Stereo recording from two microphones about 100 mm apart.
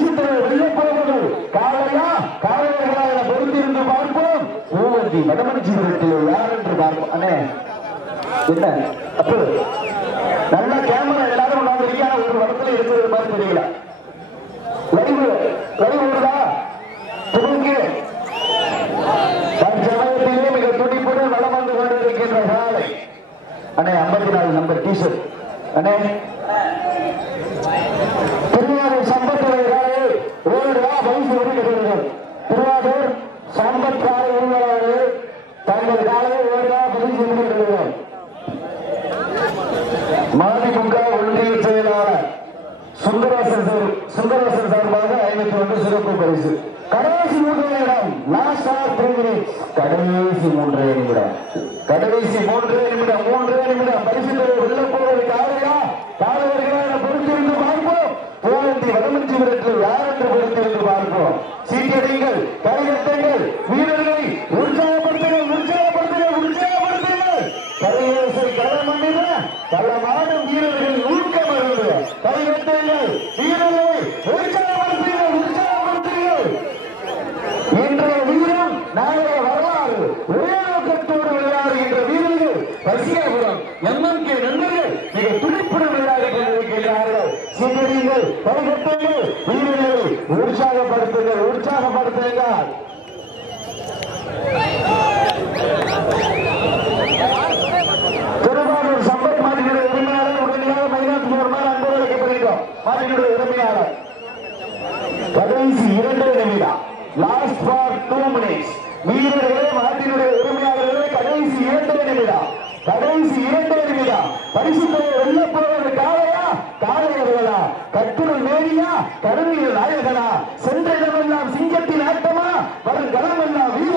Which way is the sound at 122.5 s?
50° right (ahead or behind).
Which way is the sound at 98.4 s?
45° right (ahead or behind).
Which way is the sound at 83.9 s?
60° right (ahead or behind).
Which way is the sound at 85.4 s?
60° right (ahead or behind).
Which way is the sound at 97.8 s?
20° right (ahead or behind).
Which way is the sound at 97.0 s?
20° right (ahead or behind).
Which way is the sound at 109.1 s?
45° right (ahead or behind).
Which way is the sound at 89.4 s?
40° right (ahead or behind).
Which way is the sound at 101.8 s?
40° right (ahead or behind).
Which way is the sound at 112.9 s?
40° right (ahead or behind).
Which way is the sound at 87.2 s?
50° right (ahead or behind).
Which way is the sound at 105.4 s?
40° right (ahead or behind).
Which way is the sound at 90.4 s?
45° right (ahead or behind).